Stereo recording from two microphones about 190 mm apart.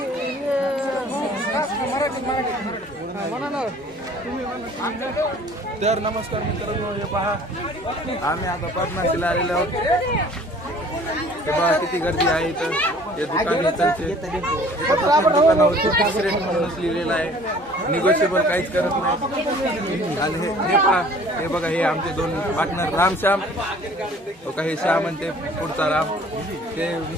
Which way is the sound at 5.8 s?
35° right (ahead or behind).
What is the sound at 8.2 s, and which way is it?
Speech, 20° left (ahead or behind).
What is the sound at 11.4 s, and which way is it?
Speech, 10° left (ahead or behind).